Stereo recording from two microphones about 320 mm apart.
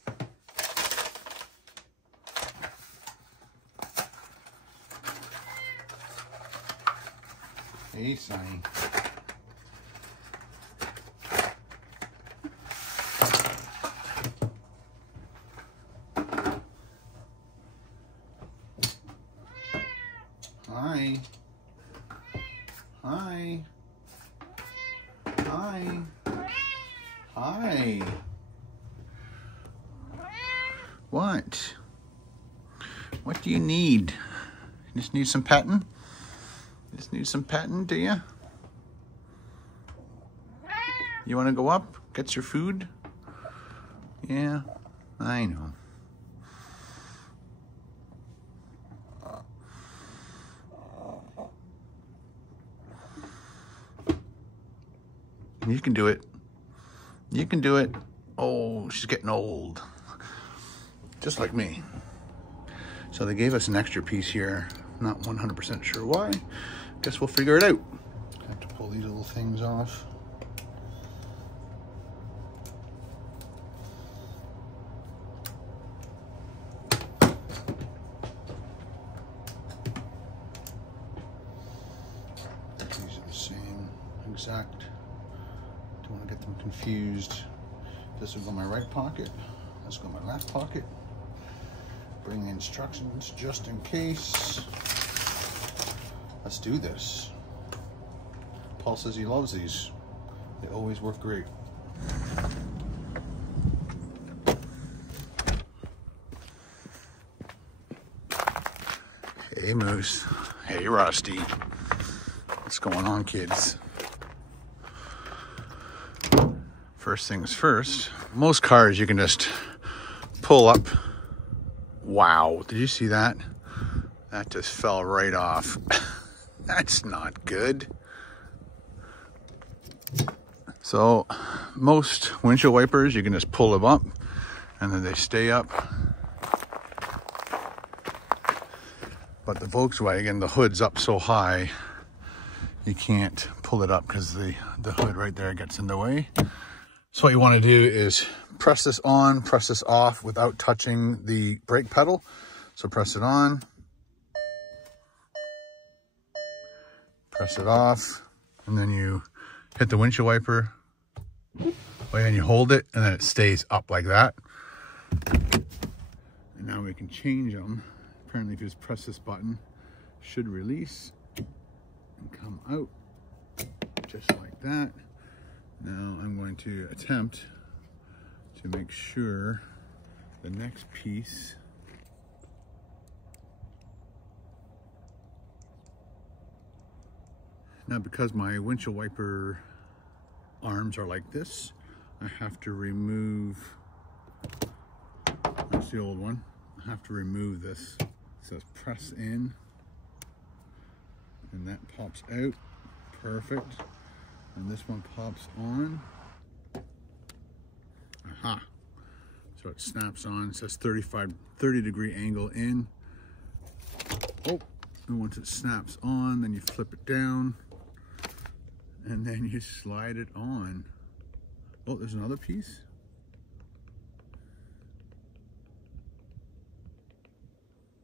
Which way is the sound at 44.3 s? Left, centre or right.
Centre.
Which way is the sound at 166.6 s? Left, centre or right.
Left.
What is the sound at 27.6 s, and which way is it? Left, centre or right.
Speech, centre.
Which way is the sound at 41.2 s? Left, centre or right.
Centre.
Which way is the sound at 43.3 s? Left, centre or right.
Centre.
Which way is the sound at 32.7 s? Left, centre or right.
Centre.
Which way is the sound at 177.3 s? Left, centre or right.
Centre.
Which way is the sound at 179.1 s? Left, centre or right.
Left.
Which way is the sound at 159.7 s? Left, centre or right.
Centre.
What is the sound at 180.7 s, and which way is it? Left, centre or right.
Speech, centre.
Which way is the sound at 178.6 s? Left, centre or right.
Centre.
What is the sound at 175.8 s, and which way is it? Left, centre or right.
Speech, left.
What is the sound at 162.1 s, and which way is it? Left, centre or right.
Speech, centre.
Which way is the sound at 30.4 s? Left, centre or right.
Centre.